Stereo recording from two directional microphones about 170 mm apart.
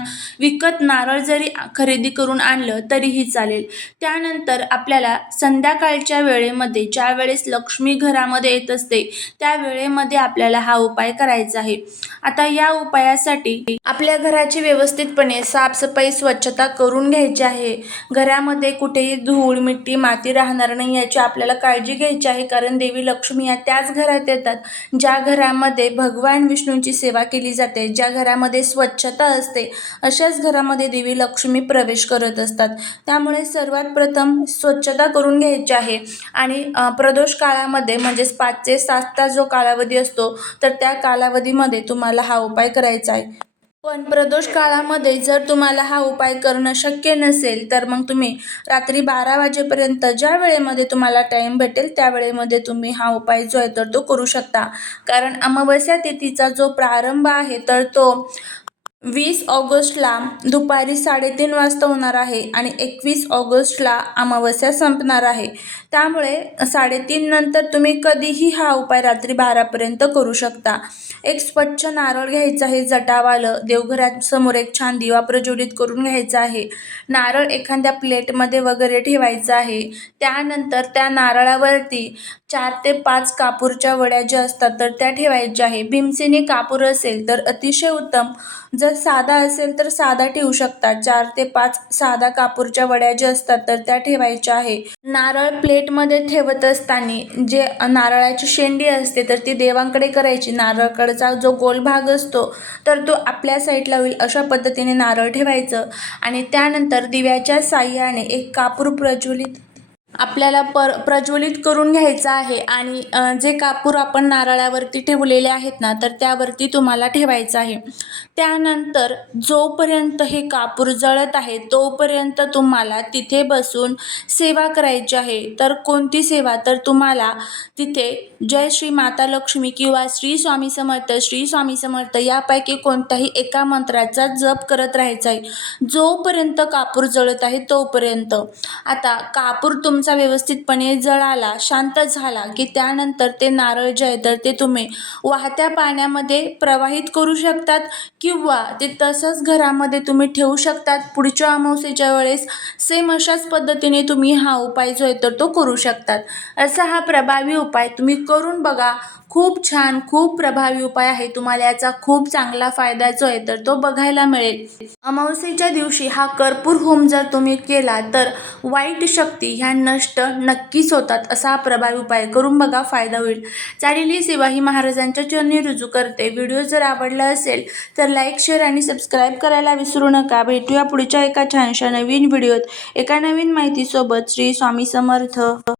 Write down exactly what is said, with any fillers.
विकत नारळ जरी खरेदी करून आणलं तरीही चालेल. त्यानंतर आपल्याला संध्याकाळच्या वेळेमध्ये ज्या वेळेस लक्ष्मी घरामध्ये येत असते त्या वेळेमध्ये आपल्याला हा उपाय करायचा आहे. आता या उपायासाठी आपल्या घराची व्यवस्थितपणे साफसफाई स्वच्छता करून घ्यायची आहे. घरामध्ये कुठेही धूळ मिट्टी माती राहणार नाही याची आपल्याला काळजी घ्यायची आहे, कारण देवी लक्ष्मी या त्याच घरात येतात ज्या घरामध्ये भगवान विष्णूंची सेवा केली जाते, ज्या घरामध्ये स्वच्छता असते. अशाच घरामध्ये देवी लक्ष्मी प्रवेश करत असतात. त्यामुळे सर्वात प्रथम स्वच्छता करून घ्यायची आहे आणि प्रदोष काळामध्ये म्हणजेच पाच ते सात तास जो कालावधी असतो तर त्या कालावधीमध्ये तुम्हाला हा उपाय करायचा आहे. पण प्रदोष काळामध्ये जर तुम्हाला हा उपाय करणं शक्य नसेल तर मग तुम्ही रात्री बारा वाजेपर्यंत ज्या वेळेमध्ये तुम्हाला टाईम भेटेल त्या वेळेमध्ये तुम्ही हा उपाय जो आहे तर तो करू शकता. कारण अमावस्या तिथीचा जो प्रारंभ आहे तर तो वीस ऑगस्टला दुपारी साडेतीन वाजता होणार आहे आणि एकवीस ऑगस्टला अमावस्या संपणार आहे. त्यामुळे साडेतीन नंतर तुम्ही कधीही हा उपाय रात्री बारापर्यंत करू शकता. एक स्वच्छ नारळ घ्यायचं आहे जटावालं. देवघरासमोर एक छान दिवा प्रज्वलित करून घ्यायचा आहे. नारळ एखाद्या प्लेटमध्ये वगैरे ठेवायचं आहे. त्यानंतर त्या नारळावरती चार ते पाच कापूरच्या वड्या ज्या असतात तर त्या ठेवायच्या आहे. भीमसेनी कापूर असेल तर अतिशय उत्तम, जर साधा असेल तर साधा ठेवू शकता. चार ते पाच साधा कापूरच्या वड्या ज्या असतात तर त्या ठेवायच्या आहे. नारळ प्लेटमध्ये ठेवत असताना जे नारळाची शेंडी असते तर ती देवांकडे करायची. नारळाकडचा जो गोल भाग असतो तर तो आपल्या साईडला होईल अशा पद्धतीने नारळ ठेवायचं आणि त्यानंतर दिव्याच्या साह्याने एक कापूर प्रज्वलित आपल्याला पर प्रज्वलित करून घ्यायचा आहे आणि जे कापूर आपण नारळावरती ठेवलेले आहेत ना तर त्यावरती तुम्हाला ठेवायचं आहे. त्यानंतर जोपर्यंत हे कापूर जळत आहे तोपर्यंत तुम्हाला तिथे बसून सेवा करायची आहे. तर कोणती सेवा, तर तुम्हाला तिथे जय श्री माता लक्ष्मी किंवा श्री स्वामी समर्थ श्री स्वामी समर्थ यापैकी कोणत्याही एका मंत्राचा जप करत राहायचा आहे जोपर्यंत कापूर जळत आहे तोपर्यंत. आता कापूर तुमचा व्यवस्थितपणे जळाला, शांत झाला की त्यानंतर ते नारळ जे आहे तर ते तुम्ही वाहत्या पाण्यामध्ये प्रवाहित करू शकतात किंवा ते तसंच घरामध्ये तुम्ही ठेवू शकतात. पुढच्या अमावस्येच्या वेळेस सेम अशाच पद्धतीने तुम्ही हा उपाय जो आहे तर तो करू शकतात. असा हा प्रभावी उपाय तुम्ही करून बघा. खूप छान, खूप प्रभावी उपाय आहे. तुम्हाला याचा खूप चांगला फायदा जो आहे तर तो बघायला मिळेल. अमावस्येच्या दिवशी हा कर्पूर होम जर तुम्ही केला तर वाईट शक्ती ह्या नष्ट नक्कीच होतात. असा प्रभावी उपाय करून बघा, फायदा होईल. चालेली सेवा ही महाराजांच्या चरणी रुजू करते. व्हिडिओ जर आवडला असेल तर लाईक शेअर आणि सबस्क्राईब करायला विसरू नका. भेटूया पुढच्या एका छानशा नवीन व्हिडिओत एका नवीन माहितीसोबत. श्री स्वामी समर्थ.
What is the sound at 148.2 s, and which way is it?
A woman's voice, 25° left (ahead or behind).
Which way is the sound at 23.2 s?
15° left (ahead or behind).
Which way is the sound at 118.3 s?
35° left (ahead or behind).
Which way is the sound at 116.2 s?
30° left (ahead or behind).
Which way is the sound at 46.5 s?
20° left (ahead or behind).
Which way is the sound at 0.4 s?
5° left (ahead or behind).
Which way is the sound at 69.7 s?
15° left (ahead or behind).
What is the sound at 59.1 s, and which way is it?
A woman's voice, 20° left (ahead or behind).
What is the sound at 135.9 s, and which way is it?
A woman's voice, 25° left (ahead or behind).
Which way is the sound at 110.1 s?
25° left (ahead or behind).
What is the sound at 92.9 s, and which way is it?
A woman's voice, 20° left (ahead or behind).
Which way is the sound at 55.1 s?
5° left (ahead or behind).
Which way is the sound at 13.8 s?
15° left (ahead or behind).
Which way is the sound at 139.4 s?
30° left (ahead or behind).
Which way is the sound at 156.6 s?
5° left (ahead or behind).